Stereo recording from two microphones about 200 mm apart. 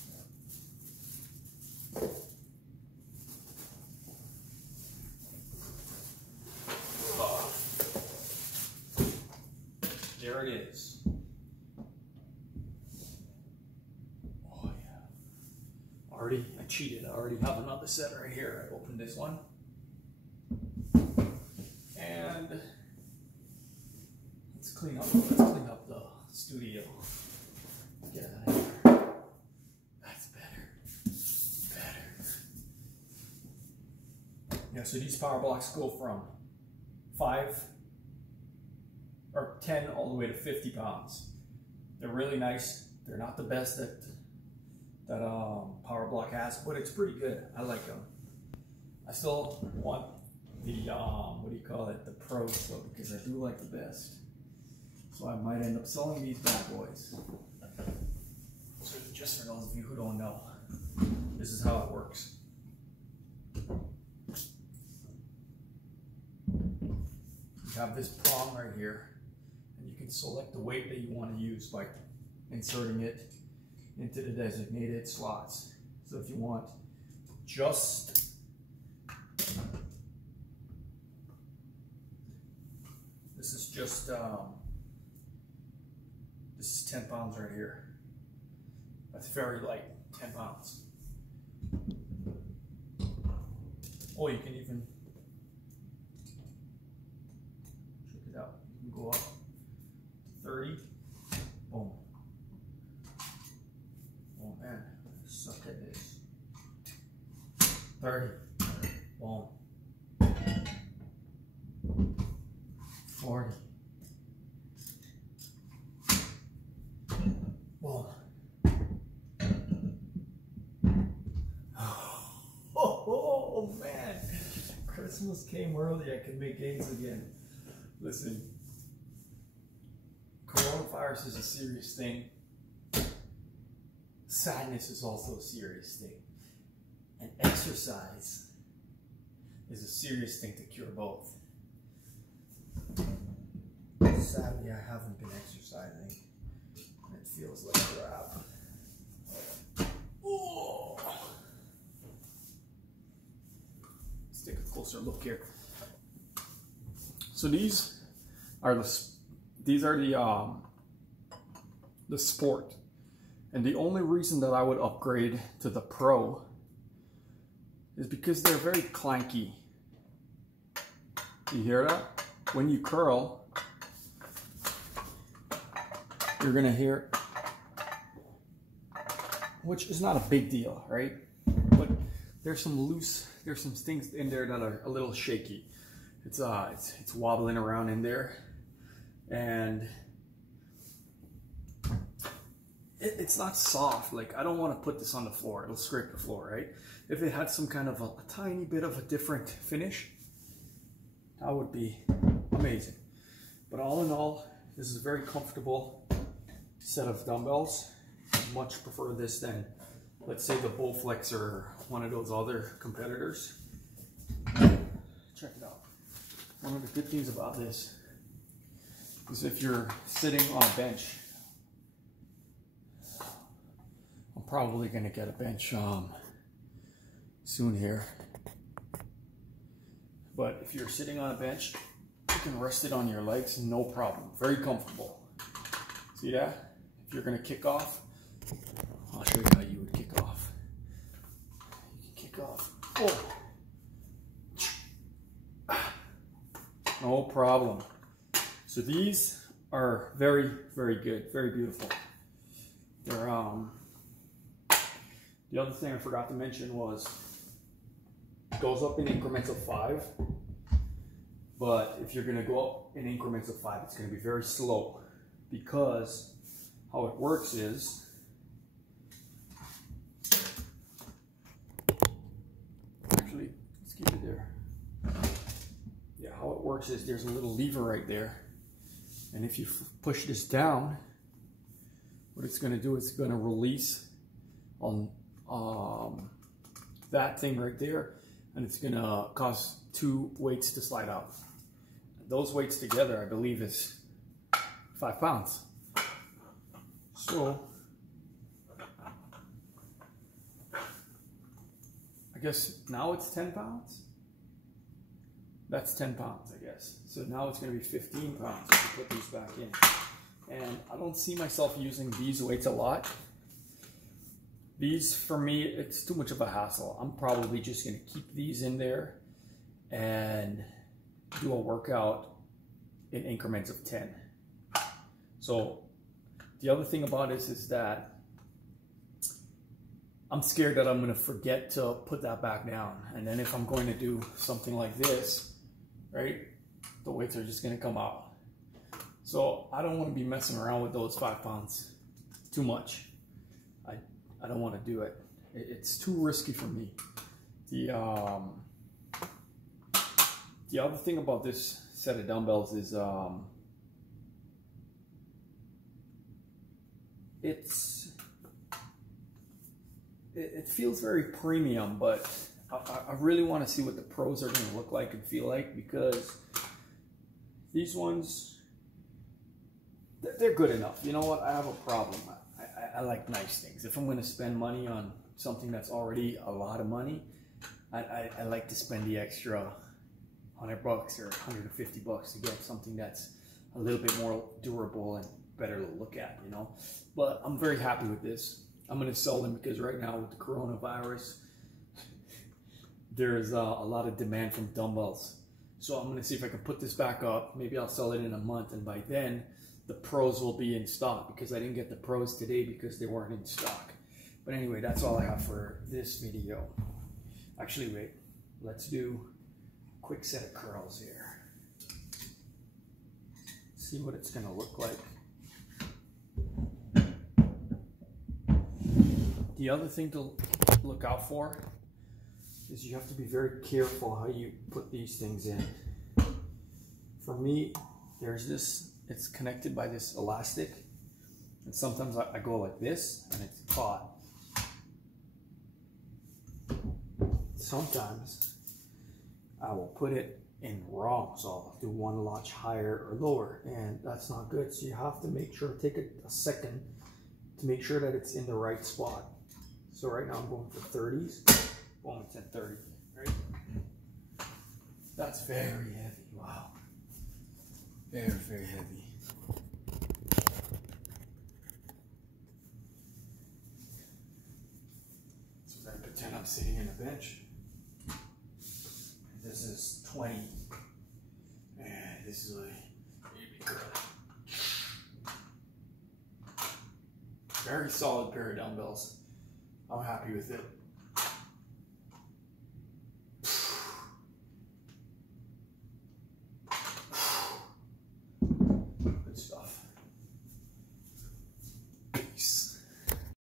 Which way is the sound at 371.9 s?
Centre (ahead or behind).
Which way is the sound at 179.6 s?
30° right (ahead or behind).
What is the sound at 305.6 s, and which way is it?
Speech, 10° left (ahead or behind).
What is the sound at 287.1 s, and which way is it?
Speech, 20° left (ahead or behind).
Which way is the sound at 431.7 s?
10° left (ahead or behind).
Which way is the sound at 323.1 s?
10° left (ahead or behind).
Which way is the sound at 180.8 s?
Centre (ahead or behind).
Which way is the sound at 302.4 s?
5° left (ahead or behind).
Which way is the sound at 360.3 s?
10° left (ahead or behind).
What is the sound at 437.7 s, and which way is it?
Speech, centre (ahead or behind).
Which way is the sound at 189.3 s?
5° left (ahead or behind).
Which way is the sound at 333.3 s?
Centre (ahead or behind).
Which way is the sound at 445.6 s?
10° left (ahead or behind).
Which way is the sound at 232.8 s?
10° left (ahead or behind).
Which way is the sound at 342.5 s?
15° left (ahead or behind).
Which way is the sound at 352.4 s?
10° left (ahead or behind).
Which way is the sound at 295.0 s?
Centre (ahead or behind).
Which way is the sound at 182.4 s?
Centre (ahead or behind).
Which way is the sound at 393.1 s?
Centre (ahead or behind).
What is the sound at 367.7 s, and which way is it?
Speech, centre (ahead or behind).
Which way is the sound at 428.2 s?
Centre (ahead or behind).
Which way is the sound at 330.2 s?
10° left (ahead or behind).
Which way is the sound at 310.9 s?
5° left (ahead or behind).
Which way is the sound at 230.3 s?
15° left (ahead or behind).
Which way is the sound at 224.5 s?
15° left (ahead or behind).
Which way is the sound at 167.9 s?
Centre (ahead or behind).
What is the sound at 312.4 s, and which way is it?
Speech, centre (ahead or behind).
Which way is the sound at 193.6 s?
Centre (ahead or behind).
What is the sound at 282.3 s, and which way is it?
Speech, 20° left (ahead or behind).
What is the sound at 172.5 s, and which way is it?
Speech, centre (ahead or behind).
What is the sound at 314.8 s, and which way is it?
Speech, 5° left (ahead or behind).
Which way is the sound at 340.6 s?
15° left (ahead or behind).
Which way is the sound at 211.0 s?
Centre (ahead or behind).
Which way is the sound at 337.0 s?
10° left (ahead or behind).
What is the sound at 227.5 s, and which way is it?
Speech, 25° left (ahead or behind).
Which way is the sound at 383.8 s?
Centre (ahead or behind).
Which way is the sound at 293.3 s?
Centre (ahead or behind).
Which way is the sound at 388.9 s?
5° left (ahead or behind).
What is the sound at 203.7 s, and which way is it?
Speech, centre (ahead or behind).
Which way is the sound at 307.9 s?
Centre (ahead or behind).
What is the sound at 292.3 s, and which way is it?
Speech, 10° left (ahead or behind).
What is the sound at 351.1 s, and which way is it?
Speech, 10° left (ahead or behind).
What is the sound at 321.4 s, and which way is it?
Speech, 10° left (ahead or behind).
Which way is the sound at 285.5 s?
20° left (ahead or behind).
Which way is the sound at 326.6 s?
5° left (ahead or behind).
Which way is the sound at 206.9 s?
5° left (ahead or behind).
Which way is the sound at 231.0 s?
Centre (ahead or behind).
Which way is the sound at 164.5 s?
Centre (ahead or behind).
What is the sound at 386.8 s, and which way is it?
Speech, centre (ahead or behind).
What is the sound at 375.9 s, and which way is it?
Speech, centre (ahead or behind).